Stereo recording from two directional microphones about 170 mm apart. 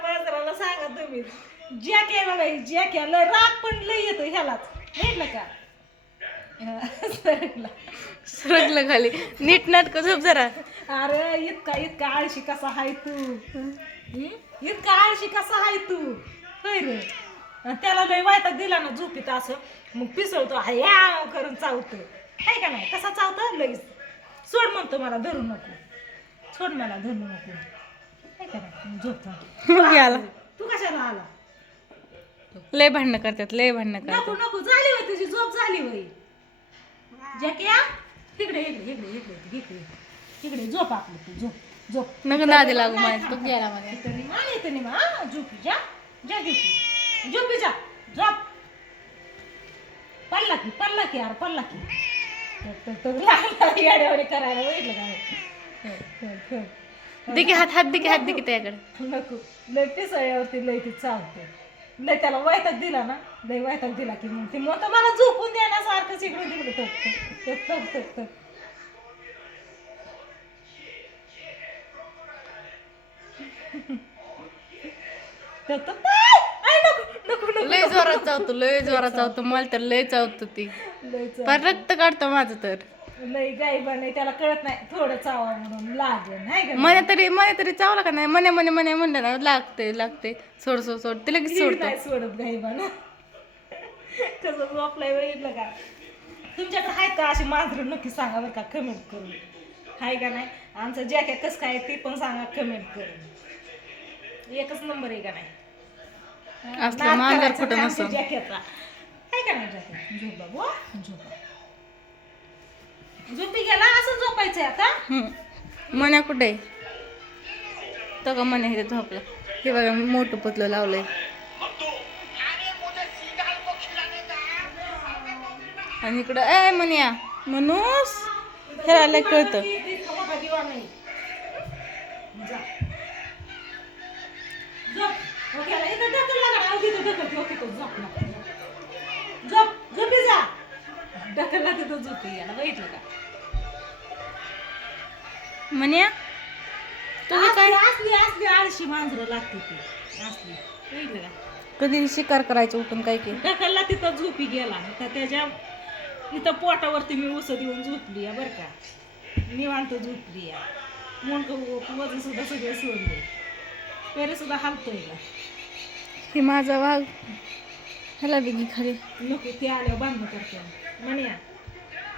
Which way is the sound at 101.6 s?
10° right (ahead or behind).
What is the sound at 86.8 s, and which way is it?
A man's voice, 10° right (ahead or behind).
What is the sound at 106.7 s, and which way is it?
A man's voice, centre (ahead or behind).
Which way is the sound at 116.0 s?
5° right (ahead or behind).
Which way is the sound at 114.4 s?
Centre (ahead or behind).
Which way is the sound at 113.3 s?
20° right (ahead or behind).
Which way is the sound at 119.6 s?
15° right (ahead or behind).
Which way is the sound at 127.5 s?
15° right (ahead or behind).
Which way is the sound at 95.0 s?
10° right (ahead or behind).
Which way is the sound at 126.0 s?
5° left (ahead or behind).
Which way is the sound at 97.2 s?
Centre (ahead or behind).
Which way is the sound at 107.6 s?
Centre (ahead or behind).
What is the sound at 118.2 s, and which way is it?
A woman's voice, centre (ahead or behind).